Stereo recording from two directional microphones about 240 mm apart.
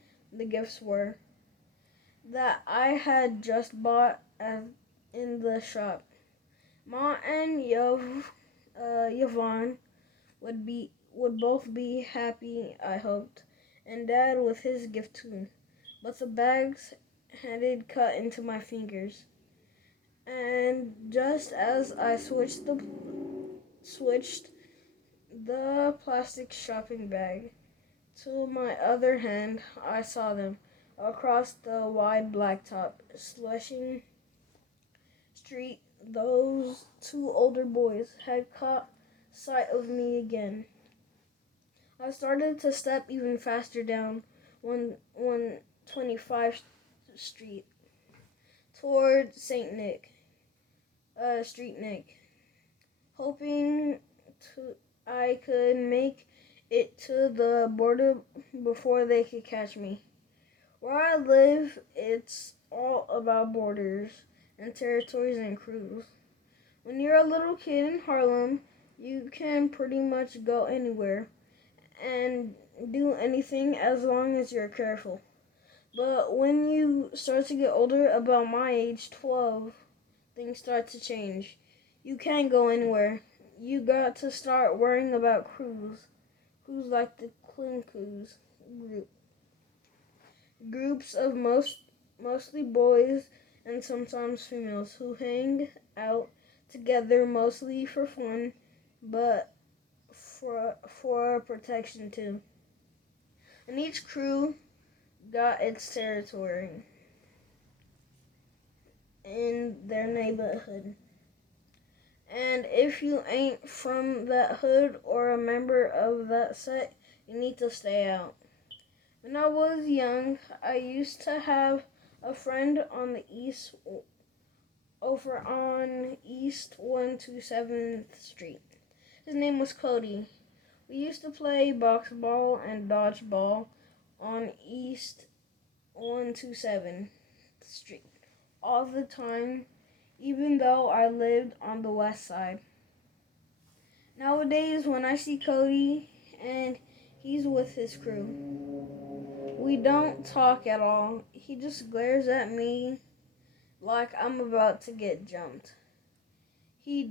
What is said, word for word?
the gifts were that I had just bought at, in the shop. Ma and Yav, uh, Yvonne would be would both be happy, I hoped, and Dad with his gift too. But the bags had cut into my fingers, and just as I switched the switched the plastic shopping bag to my other hand, I saw them across the wide blacktop, slushing street. Those two older boys had caught sight of me again. I started to step even faster down one twenty-fifth Street toward Saint Nick, uh, Street Nick, hoping to I could make it to the border before they could catch me. Where I live, it's all about borders and territories and crews. When you're a little kid in Harlem, you can pretty much go anywhere and do anything as long as you're careful. But when you start to get older, about my age, twelve, things start to change. You can't go anywhere. You got to start worrying about crews. Crews like the Clinkus group. Groups of most mostly boys and sometimes females who hang out together mostly for fun, but for for protection too. And each crew got its territory in their neighborhood. And if you ain't from that hood or a member of that set, you need to stay out. When I was young, I used to have a friend on the east, over on East one twenty-seventh Street. His name was Cody. We used to play box ball and dodgeball on East one twenty-seventh Street all the time, even though I lived on the west side. Nowadays, when I see Cody and he's with his crew, we don't talk at all. He just glares at me like I'm about to get jumped. He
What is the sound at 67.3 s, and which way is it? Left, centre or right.
Speech, left.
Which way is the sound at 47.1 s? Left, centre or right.
Left.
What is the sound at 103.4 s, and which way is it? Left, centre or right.
Speech, left.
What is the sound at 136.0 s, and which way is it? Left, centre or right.
Speech, left.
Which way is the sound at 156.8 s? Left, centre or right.
Left.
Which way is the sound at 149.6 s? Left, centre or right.
Left.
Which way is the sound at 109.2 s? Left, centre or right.
Left.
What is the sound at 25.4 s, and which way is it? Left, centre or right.
A woman's voice, left.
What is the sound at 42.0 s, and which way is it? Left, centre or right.
A woman's voice, left.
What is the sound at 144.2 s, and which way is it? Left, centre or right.
Speech, left.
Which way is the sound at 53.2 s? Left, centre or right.
Left.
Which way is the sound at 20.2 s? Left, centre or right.
Left.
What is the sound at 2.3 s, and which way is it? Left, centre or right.
Speech, left.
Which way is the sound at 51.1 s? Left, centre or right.
Left.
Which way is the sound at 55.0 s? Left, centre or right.
Left.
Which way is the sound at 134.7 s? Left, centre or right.
Left.